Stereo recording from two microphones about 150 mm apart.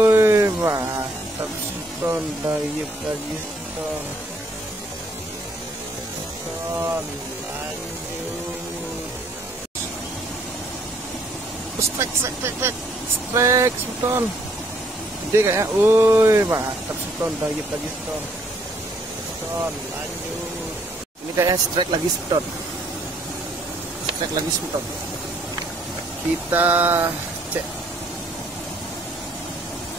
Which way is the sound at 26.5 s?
10° right (ahead or behind).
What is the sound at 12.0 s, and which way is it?
Speech, 15° right (ahead or behind).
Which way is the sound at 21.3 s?
25° right (ahead or behind).